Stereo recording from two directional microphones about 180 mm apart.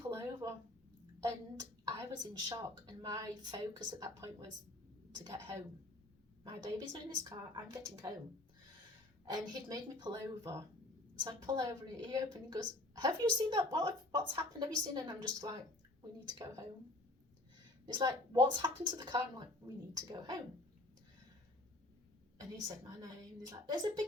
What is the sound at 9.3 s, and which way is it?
A woman's voice, 20° right (ahead or behind).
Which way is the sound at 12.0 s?
20° right (ahead or behind).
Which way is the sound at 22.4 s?
20° right (ahead or behind).